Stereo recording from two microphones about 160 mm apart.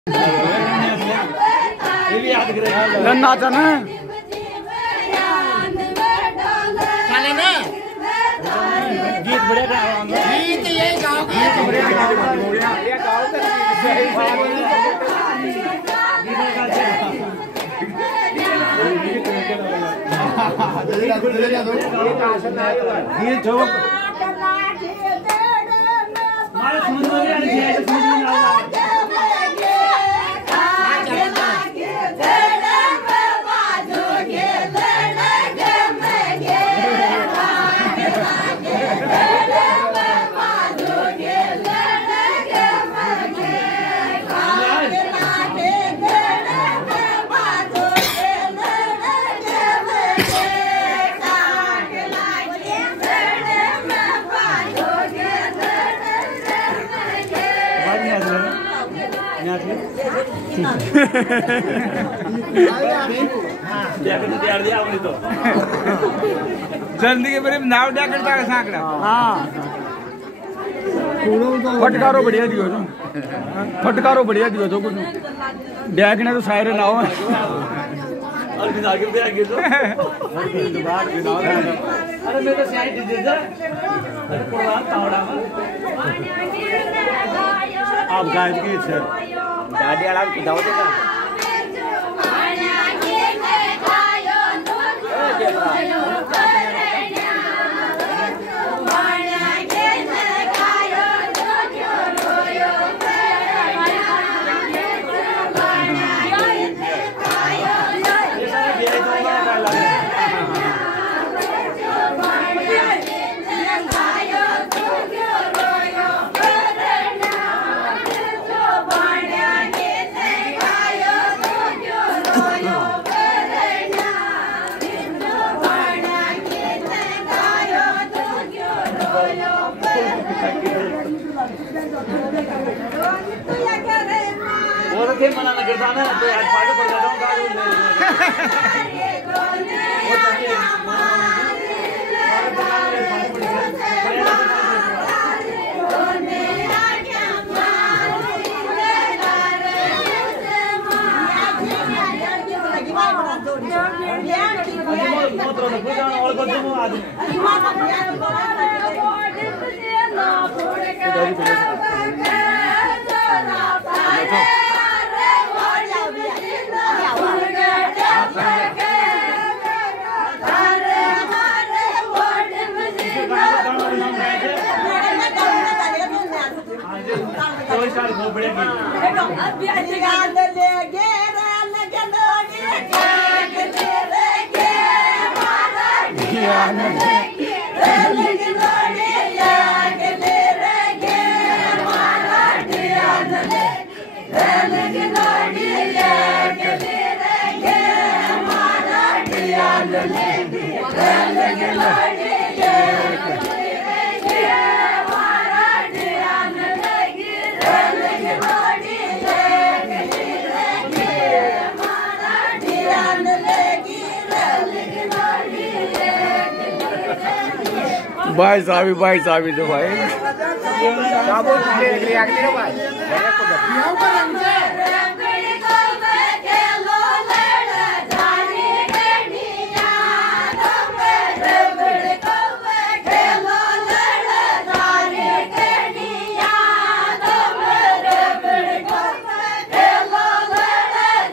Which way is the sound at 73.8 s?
5° right (ahead or behind).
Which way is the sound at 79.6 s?
5° right (ahead or behind).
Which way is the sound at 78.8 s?
20° right (ahead or behind).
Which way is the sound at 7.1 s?
Centre (ahead or behind).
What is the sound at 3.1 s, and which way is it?
Speech, 10° left (ahead or behind).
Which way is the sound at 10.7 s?
5° left (ahead or behind).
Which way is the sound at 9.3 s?
25° right (ahead or behind).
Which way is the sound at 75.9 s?
5° right (ahead or behind).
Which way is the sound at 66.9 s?
5° right (ahead or behind).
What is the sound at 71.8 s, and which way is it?
A man's voice, 5° right (ahead or behind).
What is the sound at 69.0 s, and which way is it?
Speech, 10° left (ahead or behind).